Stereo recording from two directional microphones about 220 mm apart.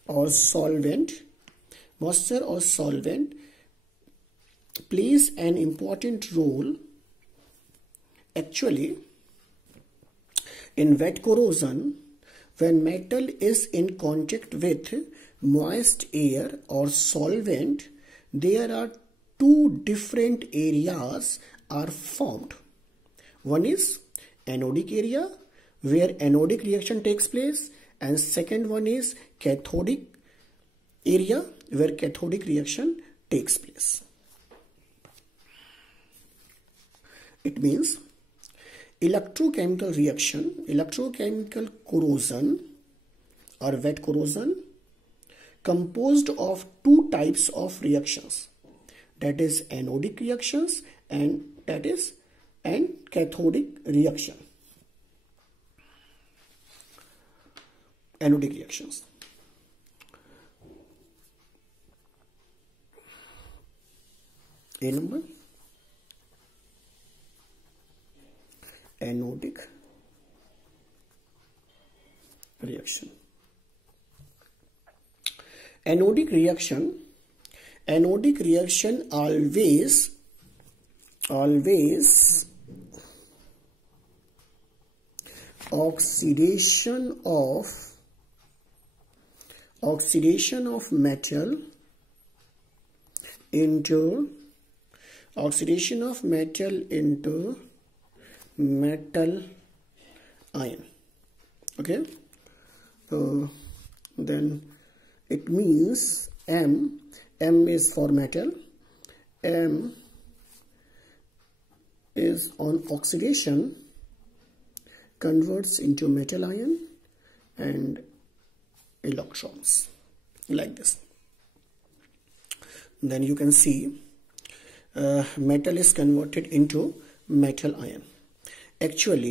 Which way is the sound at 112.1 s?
15° left (ahead or behind).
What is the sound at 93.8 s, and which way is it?
Speech, 10° left (ahead or behind).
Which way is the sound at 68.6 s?
15° left (ahead or behind).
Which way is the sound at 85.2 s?
10° left (ahead or behind).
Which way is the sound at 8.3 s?
Centre (ahead or behind).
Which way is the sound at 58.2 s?
Centre (ahead or behind).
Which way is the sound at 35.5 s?
Centre (ahead or behind).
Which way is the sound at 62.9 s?
20° left (ahead or behind).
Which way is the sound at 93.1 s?
15° left (ahead or behind).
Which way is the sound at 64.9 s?
5° left (ahead or behind).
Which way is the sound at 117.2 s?
10° left (ahead or behind).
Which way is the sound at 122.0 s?
Centre (ahead or behind).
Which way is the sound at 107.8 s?
15° left (ahead or behind).